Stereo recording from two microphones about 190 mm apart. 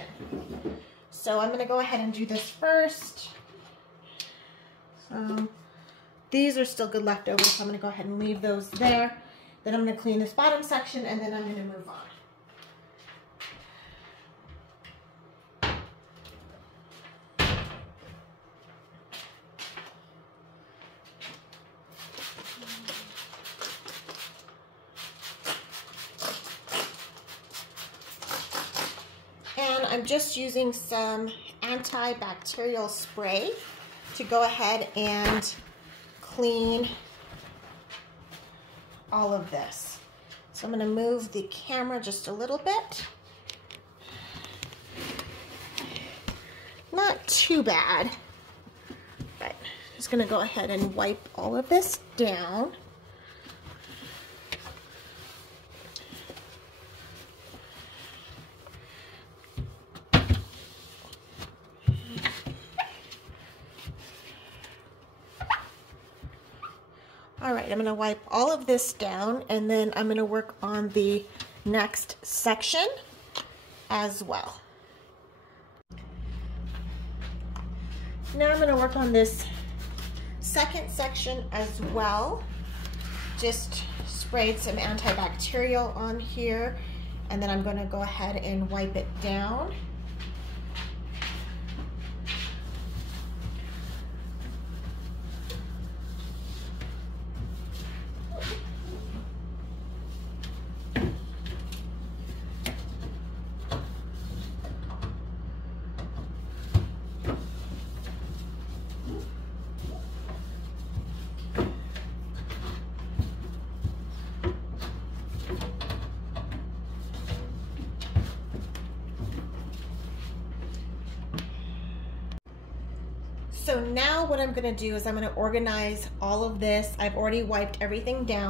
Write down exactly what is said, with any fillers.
So I'm going to go ahead and do this first. So these are still good leftovers, so I'm going to go ahead and leave those there. Then I'm going to clean this bottom section, and then I'm going to move on. I'm just using some antibacterial spray to go ahead and clean all of this. So I'm going to move the camera just a little bit. Not too bad, but I'm just going to go ahead and wipe all of this down. All right, I'm going to wipe all of this down, and then I'm going to work on the next section as well. Now I'm going to work on this second section as well. Just sprayed some antibacterial on here, and then I'm going to go ahead and wipe it down. So now what I'm going to do is I'm going to organize all of this. I've already wiped everything down.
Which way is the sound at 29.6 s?
40° left (ahead or behind).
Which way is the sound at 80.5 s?
35° left (ahead or behind).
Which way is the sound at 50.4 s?
25° left (ahead or behind).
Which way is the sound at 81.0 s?
15° left (ahead or behind).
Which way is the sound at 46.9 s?
15° left (ahead or behind).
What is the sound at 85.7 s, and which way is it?
A woman's voice, 15° left (ahead or behind).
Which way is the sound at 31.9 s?
15° left (ahead or behind).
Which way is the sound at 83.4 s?
20° left (ahead or behind).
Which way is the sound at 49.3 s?
5° left (ahead or behind).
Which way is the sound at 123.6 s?
30° left (ahead or behind).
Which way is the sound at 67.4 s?
Centre (ahead or behind).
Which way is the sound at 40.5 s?
25° left (ahead or behind).